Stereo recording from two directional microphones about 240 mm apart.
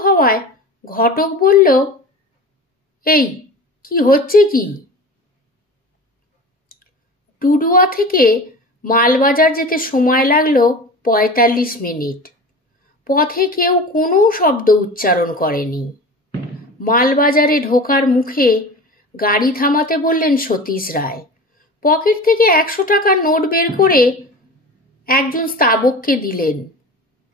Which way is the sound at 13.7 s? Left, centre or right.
Left.